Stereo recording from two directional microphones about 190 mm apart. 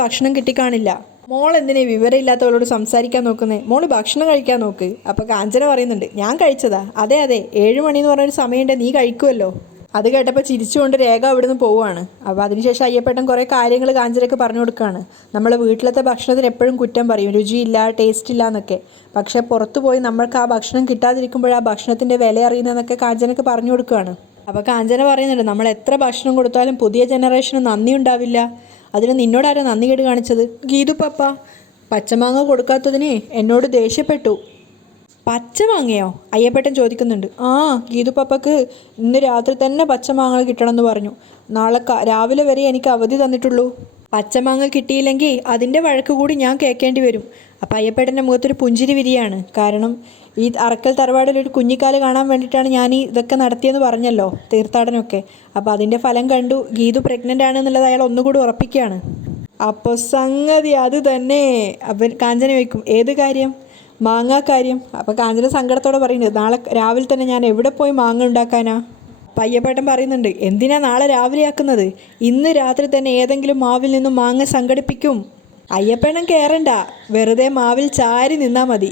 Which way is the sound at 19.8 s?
30° left (ahead or behind).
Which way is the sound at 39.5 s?
30° left (ahead or behind).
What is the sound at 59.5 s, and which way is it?
A woman's voice, 40° left (ahead or behind).